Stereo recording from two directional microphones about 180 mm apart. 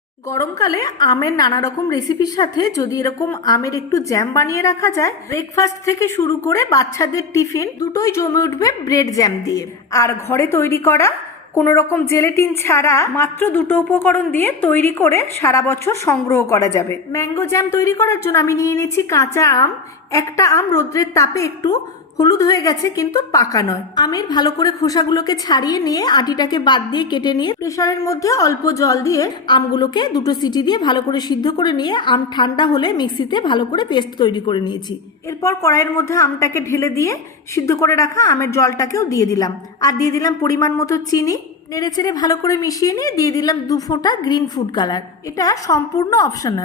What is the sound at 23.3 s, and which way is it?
A woman's voice, 20° left (ahead or behind).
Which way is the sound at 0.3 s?
20° left (ahead or behind).